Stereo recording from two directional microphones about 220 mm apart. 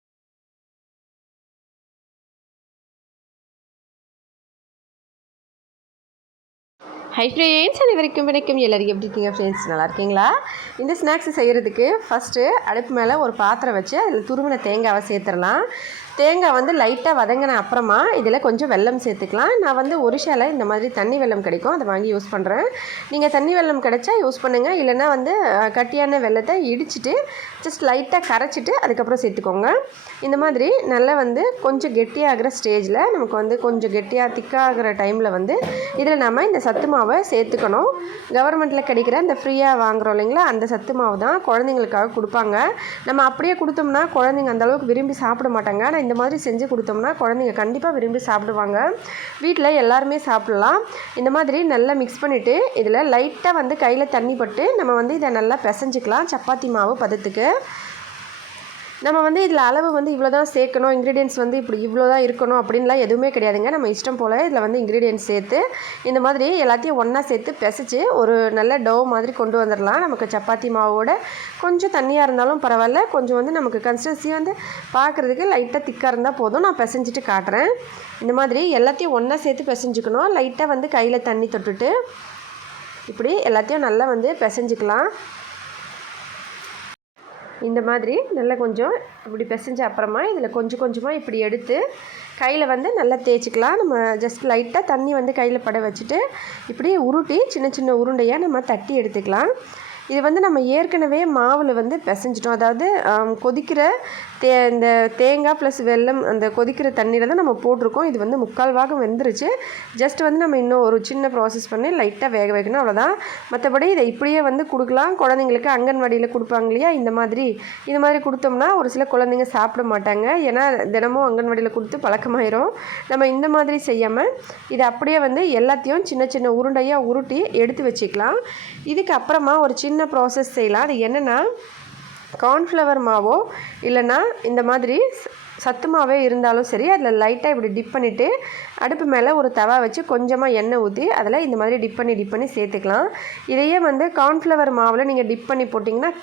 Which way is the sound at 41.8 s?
15° right (ahead or behind).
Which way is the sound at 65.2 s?
20° right (ahead or behind).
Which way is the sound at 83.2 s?
15° right (ahead or behind).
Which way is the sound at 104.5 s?
20° right (ahead or behind).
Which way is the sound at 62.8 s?
20° right (ahead or behind).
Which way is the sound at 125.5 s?
20° right (ahead or behind).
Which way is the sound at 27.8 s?
20° right (ahead or behind).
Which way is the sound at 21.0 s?
20° right (ahead or behind).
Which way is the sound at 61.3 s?
20° right (ahead or behind).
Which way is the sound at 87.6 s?
15° right (ahead or behind).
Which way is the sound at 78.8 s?
30° right (ahead or behind).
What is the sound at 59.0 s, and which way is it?
A woman's voice, 20° right (ahead or behind).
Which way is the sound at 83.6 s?
20° right (ahead or behind).